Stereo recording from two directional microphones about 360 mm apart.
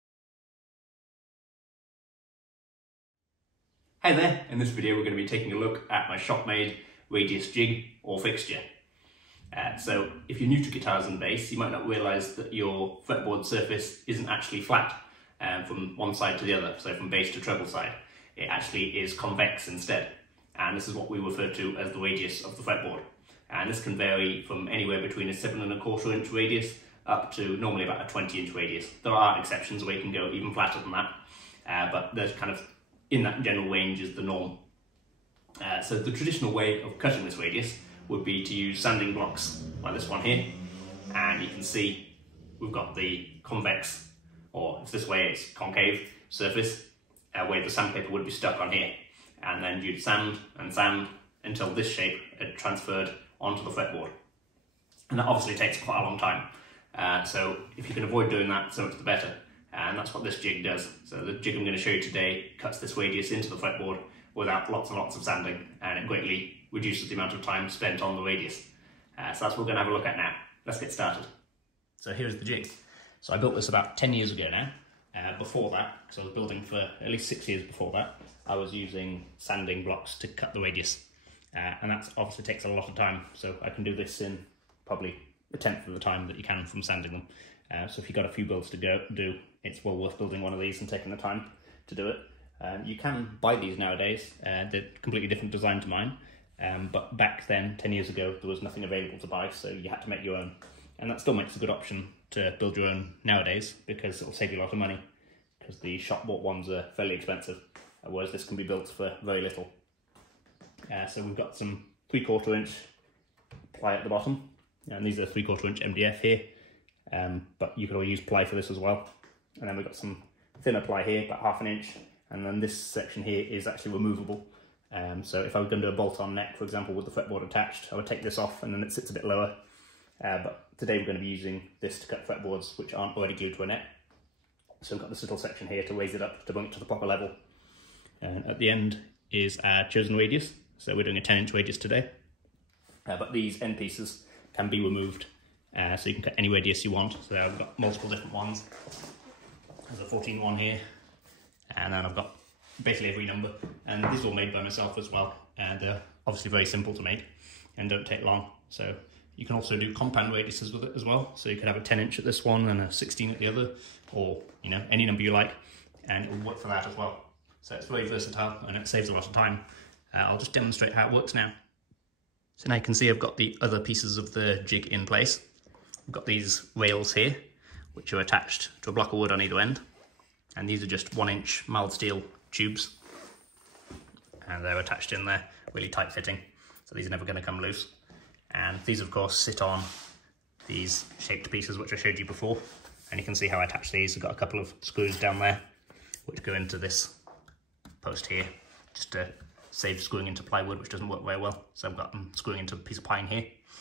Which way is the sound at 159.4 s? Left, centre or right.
Centre.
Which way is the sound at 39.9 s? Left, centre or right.
Centre.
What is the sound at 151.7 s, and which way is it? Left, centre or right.
Speech, centre.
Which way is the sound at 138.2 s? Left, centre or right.
Centre.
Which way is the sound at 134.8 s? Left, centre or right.
Centre.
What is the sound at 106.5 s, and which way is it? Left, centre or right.
Speech, centre.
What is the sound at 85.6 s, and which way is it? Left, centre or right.
Speech, centre.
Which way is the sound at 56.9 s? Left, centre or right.
Centre.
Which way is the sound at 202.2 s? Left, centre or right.
Centre.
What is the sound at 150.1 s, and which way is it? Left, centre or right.
Speech, right.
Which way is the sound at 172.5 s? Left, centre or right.
Centre.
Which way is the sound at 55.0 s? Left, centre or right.
Centre.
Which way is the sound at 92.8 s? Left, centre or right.
Centre.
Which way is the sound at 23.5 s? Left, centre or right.
Centre.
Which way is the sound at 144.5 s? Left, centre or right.
Centre.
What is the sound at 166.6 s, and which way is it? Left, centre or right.
Speech, centre.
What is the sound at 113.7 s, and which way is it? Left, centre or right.
Speech, centre.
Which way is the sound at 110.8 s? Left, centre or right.
Left.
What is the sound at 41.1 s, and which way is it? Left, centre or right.
Speech, centre.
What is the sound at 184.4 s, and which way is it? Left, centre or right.
Speech, centre.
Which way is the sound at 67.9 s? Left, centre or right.
Centre.